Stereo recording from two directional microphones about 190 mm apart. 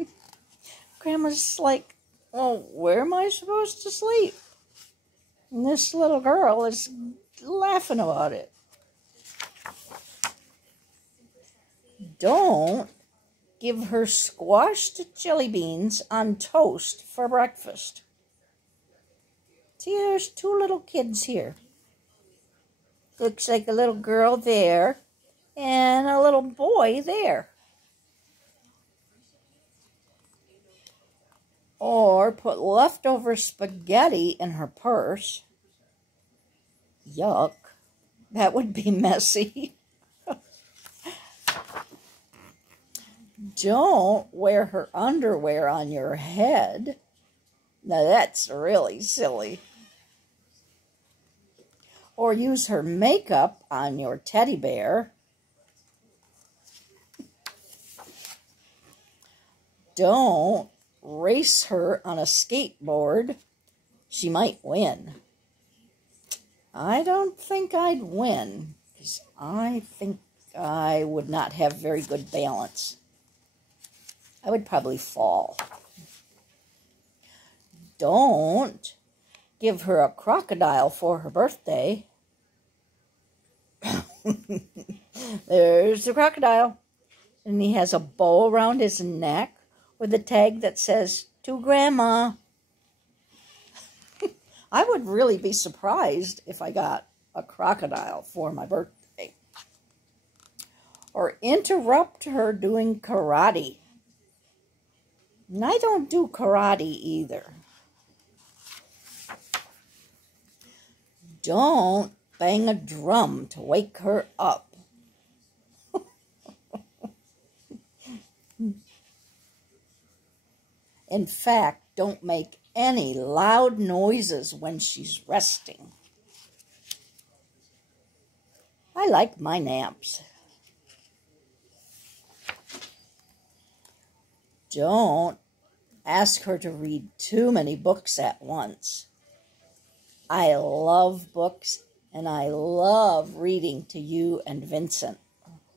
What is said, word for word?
Grandma's just like, well, where am I supposed to sleep? And this little girl is laughing about it. Don't give her squashed jelly beans on toast for breakfast. See, there's two little kids here. Looks like a little girl there and a little boy there. Or put leftover spaghetti in her purse. Yuck. That would be messy. Don't wear her underwear on your head. Now that's really silly. Or use her makeup on your teddy bear. Don't race her on a skateboard. She might win. I don't think I'd win, because I think I would not have very good balance. I would probably fall. Don't give her a crocodile for her birthday. There's the crocodile. And he has a bow around his neck with a tag that says, to Grandma. I would really be surprised if I got a crocodile for my birthday. Or interrupt her doing karate. And I don't do karate either. Don't bang a drum to wake her up. In fact, don't make any loud noises when she's resting. I like my naps. Don't ask her to read too many books at once. I love books, and I love reading to you and Vincent.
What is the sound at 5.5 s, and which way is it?
A woman's voice, 10° right (ahead or behind).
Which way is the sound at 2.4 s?
15° right (ahead or behind).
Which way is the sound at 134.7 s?
15° right (ahead or behind).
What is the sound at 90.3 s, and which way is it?
A woman's voice, 35° right (ahead or behind).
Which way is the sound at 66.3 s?
20° right (ahead or behind).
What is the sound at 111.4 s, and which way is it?
A woman's voice, 15° right (ahead or behind).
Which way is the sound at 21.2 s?
15° right (ahead or behind).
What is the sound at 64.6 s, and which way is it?
Speech, 10° right (ahead or behind).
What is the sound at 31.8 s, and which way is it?
Speech, 15° right (ahead or behind).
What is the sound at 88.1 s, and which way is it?
Speech, 25° right (ahead or behind).